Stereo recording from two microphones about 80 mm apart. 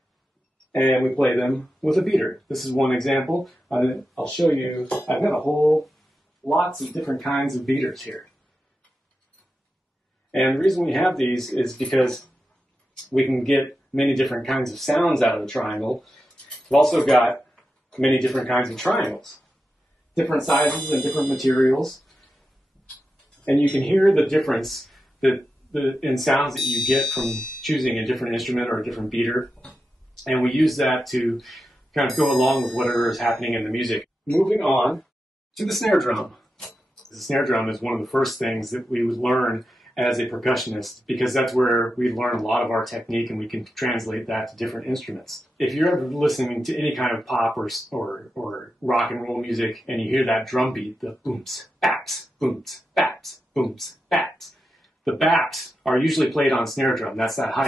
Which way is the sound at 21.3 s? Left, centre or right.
Centre.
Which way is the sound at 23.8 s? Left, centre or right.
Centre.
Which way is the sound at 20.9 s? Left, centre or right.
Left.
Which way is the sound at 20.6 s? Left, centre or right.
Centre.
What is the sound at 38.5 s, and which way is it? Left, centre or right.
Speech, centre.